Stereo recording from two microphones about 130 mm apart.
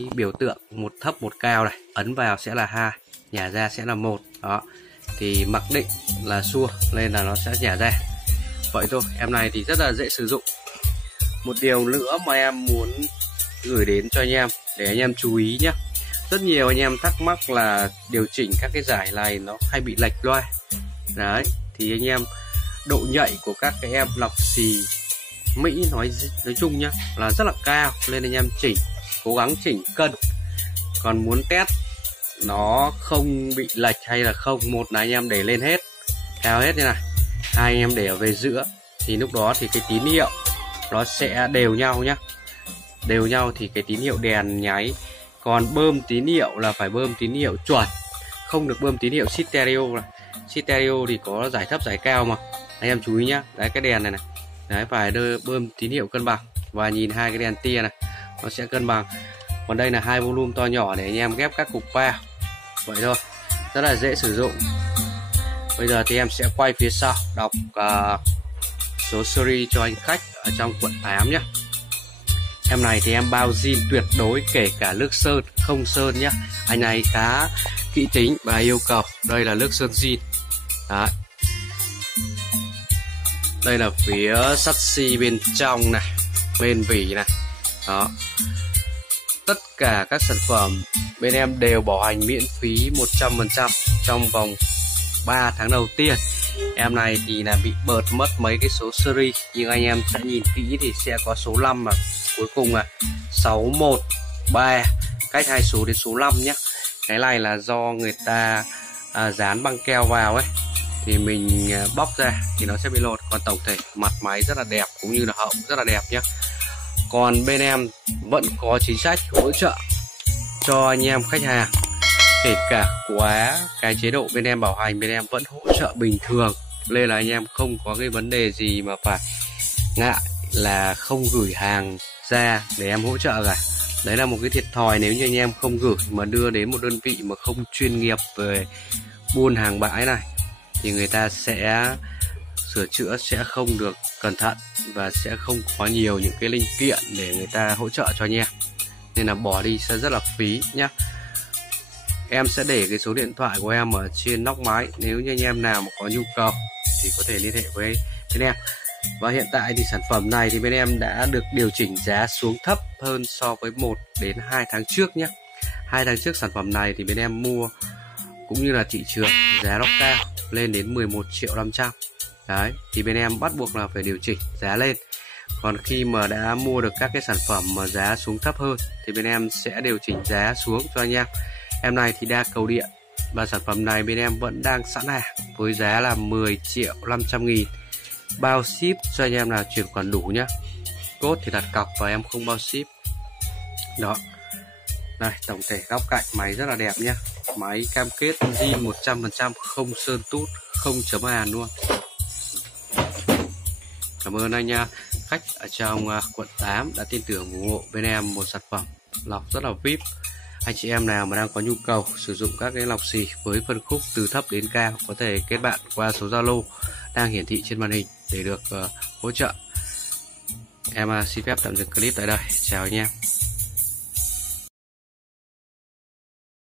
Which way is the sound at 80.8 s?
10° right (ahead or behind).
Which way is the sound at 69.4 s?
Centre (ahead or behind).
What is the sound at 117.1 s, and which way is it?
Speech, 15° right (ahead or behind).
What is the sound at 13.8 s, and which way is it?
Speech, 10° left (ahead or behind).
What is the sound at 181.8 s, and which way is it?
Speech, 15° left (ahead or behind).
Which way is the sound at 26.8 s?
5° left (ahead or behind).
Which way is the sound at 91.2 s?
10° left (ahead or behind).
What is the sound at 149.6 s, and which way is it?
Speech, 25° left (ahead or behind).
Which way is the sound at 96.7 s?
Centre (ahead or behind).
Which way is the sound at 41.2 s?
5° left (ahead or behind).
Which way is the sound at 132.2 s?
5° left (ahead or behind).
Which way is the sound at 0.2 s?
Centre (ahead or behind).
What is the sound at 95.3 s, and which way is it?
Speech, 20° left (ahead or behind).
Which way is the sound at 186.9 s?
5° left (ahead or behind).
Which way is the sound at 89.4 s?
5° left (ahead or behind).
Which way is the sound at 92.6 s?
25° left (ahead or behind).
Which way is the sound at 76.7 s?
5° left (ahead or behind).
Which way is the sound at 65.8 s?
Centre (ahead or behind).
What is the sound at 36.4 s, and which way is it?
Speech, centre (ahead or behind).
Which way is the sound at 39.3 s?
15° right (ahead or behind).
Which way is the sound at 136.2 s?
15° left (ahead or behind).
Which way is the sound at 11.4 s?
15° left (ahead or behind).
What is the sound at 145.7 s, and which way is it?
Speech, centre (ahead or behind).